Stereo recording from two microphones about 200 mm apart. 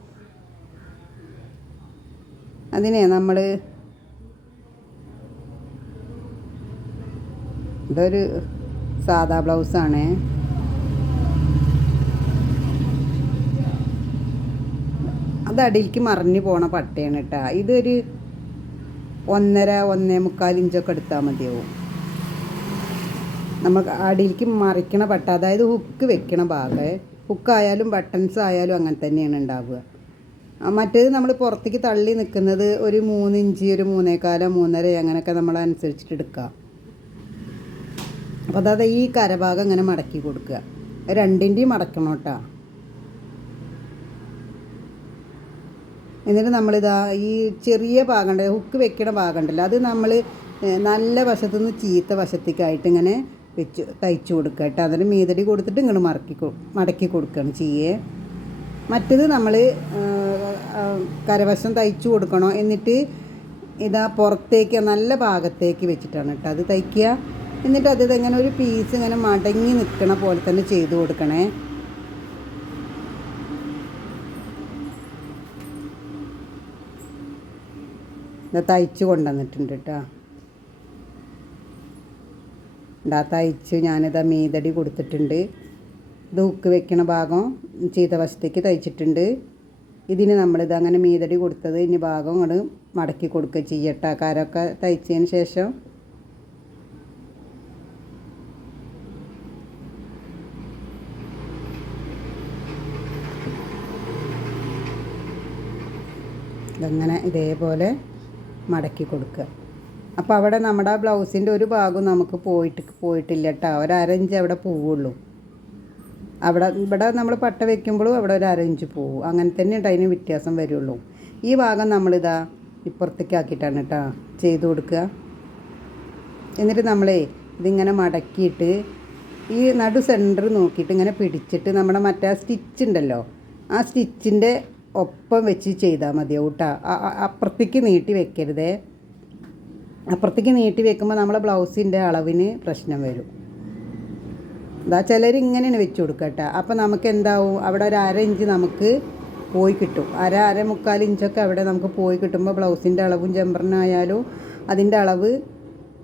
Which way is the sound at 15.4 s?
10° right (ahead or behind).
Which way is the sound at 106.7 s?
10° right (ahead or behind).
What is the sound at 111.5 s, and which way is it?
Speech, 10° right (ahead or behind).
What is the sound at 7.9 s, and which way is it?
A woman's voice, 10° right (ahead or behind).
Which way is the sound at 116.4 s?
10° right (ahead or behind).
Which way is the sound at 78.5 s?
10° right (ahead or behind).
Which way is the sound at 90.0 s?
10° right (ahead or behind).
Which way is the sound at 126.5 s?
10° right (ahead or behind).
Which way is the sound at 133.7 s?
10° right (ahead or behind).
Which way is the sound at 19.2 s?
15° right (ahead or behind).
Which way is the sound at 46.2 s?
15° right (ahead or behind).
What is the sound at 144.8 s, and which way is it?
A woman's voice, 10° right (ahead or behind).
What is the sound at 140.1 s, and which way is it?
A woman's voice, 10° right (ahead or behind).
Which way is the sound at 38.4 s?
15° right (ahead or behind).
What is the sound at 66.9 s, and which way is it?
A woman's voice, 10° right (ahead or behind).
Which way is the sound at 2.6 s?
10° right (ahead or behind).